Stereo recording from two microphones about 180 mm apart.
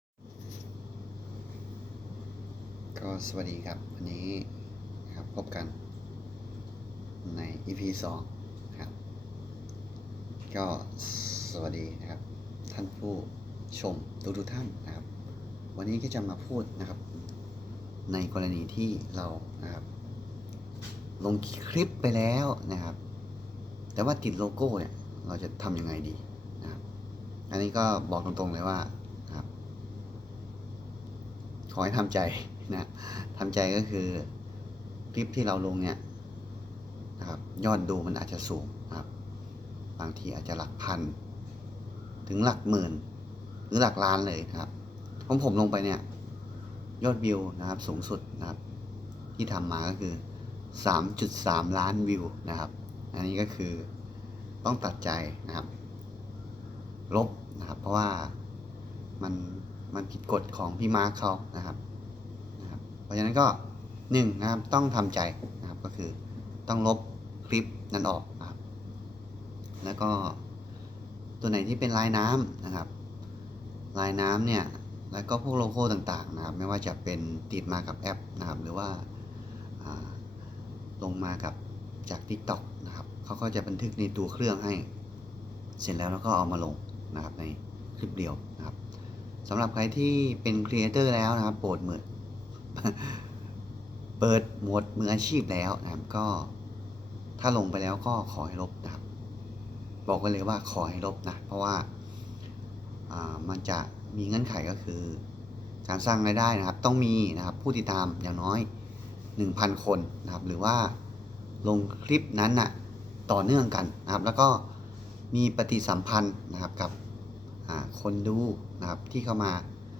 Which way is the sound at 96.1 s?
20° right (ahead or behind).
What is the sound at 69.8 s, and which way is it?
A man's voice, 20° right (ahead or behind).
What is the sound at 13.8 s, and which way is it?
Speech, 10° right (ahead or behind).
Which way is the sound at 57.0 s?
20° right (ahead or behind).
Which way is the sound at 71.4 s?
20° right (ahead or behind).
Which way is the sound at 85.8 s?
20° right (ahead or behind).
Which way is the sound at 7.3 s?
15° right (ahead or behind).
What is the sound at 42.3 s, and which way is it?
Speech, 20° right (ahead or behind).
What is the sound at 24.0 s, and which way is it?
Speech, 20° right (ahead or behind).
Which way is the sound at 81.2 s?
20° right (ahead or behind).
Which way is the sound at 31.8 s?
20° right (ahead or behind).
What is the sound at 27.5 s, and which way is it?
Speech, 20° right (ahead or behind).